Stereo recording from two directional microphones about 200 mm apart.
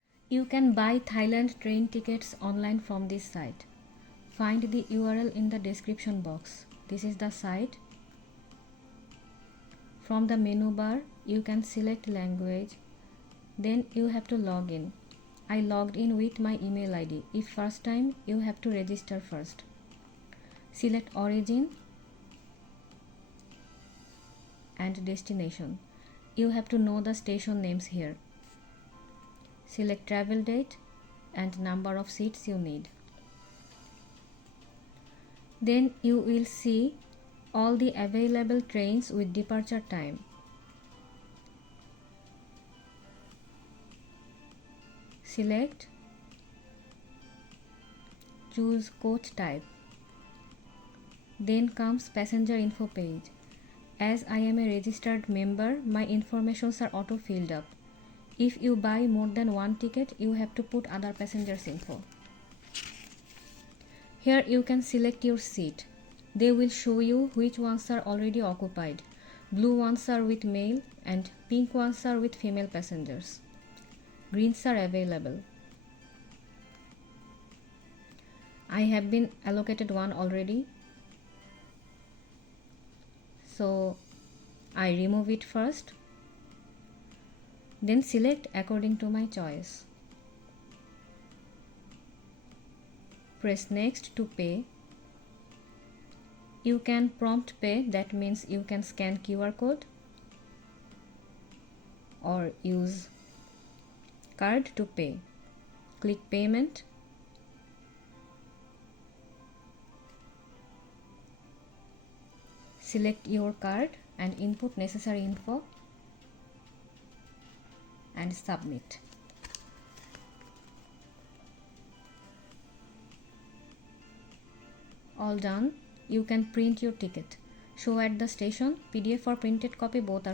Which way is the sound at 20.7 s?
60° left (ahead or behind).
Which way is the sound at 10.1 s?
55° left (ahead or behind).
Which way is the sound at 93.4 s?
60° left (ahead or behind).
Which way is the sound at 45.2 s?
60° left (ahead or behind).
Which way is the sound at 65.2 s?
55° left (ahead or behind).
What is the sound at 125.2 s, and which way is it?
Speech, 60° left (ahead or behind).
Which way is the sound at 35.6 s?
60° left (ahead or behind).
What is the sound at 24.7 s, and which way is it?
A woman's voice, 55° left (ahead or behind).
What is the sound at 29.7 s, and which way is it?
A woman's voice, 60° left (ahead or behind).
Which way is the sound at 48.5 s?
60° left (ahead or behind).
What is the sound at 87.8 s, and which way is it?
Speech, 60° left (ahead or behind).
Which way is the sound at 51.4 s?
60° left (ahead or behind).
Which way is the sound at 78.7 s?
60° left (ahead or behind).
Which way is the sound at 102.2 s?
55° left (ahead or behind).